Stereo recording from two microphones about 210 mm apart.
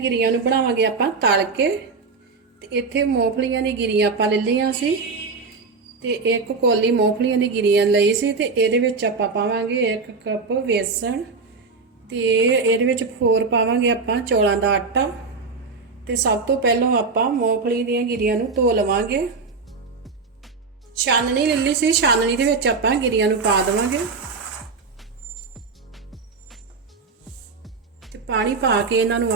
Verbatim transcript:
ਗਿਰੀਆਂ ਨੂੰ ਬਣਾਵਾਂਗੇ ਆਪਾਂ ਤਲ ਕੇ। ਤੇ ਇੱਥੇ ਮੂੰਗਫਲੀਆਂ ਦੀ ਗਿਰੀਆਂ ਆਪਾਂ ਲੈ ਲਈਆਂ ਸੀ ਤੇ ਇੱਕ ਕੋਲੀ ਮੂੰਗਫਲੀਆਂ ਦੀ ਗਿਰੀਆਂ ਲਈ ਸੀ ਤੇ ਇਹਦੇ ਵਿੱਚ ਆਪਾਂ ਪਾਵਾਂਗੇ ਇੱਕ ਕੱਪ ਵੇਸਣ ਤੇ ਇਹਦੇ ਵਿੱਚ ਫੋਰ ਪਾਵਾਂਗੇ ਆਪਾਂ ਚੌਲਾਂ ਦਾ ਆਟਾ। ਤੇ ਸਭ ਤੋਂ ਪਹਿਲਾਂ ਆਪਾਂ ਮੂੰਗਫਲੀ ਦੀਆਂ ਗਿਰੀਆਂ ਨੂੰ ਧੋ ਲਵਾਂਗੇ। ਛਾਨਣੀ ਲੈ ਲਈ ਸੀ, ਛਾਨਣੀ ਦੇ ਵਿੱਚ ਆਪਾਂ ਗਿਰੀਆਂ ਨੂੰ ਪਾ ਦੇਵਾਂਗੇ ਤੇ ਪਾਣੀ ਪਾ ਕੇ ਇਹਨਾਂ ਨੂੰ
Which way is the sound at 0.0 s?
50° right (ahead or behind).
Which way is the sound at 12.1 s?
60° right (ahead or behind).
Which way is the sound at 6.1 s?
55° right (ahead or behind).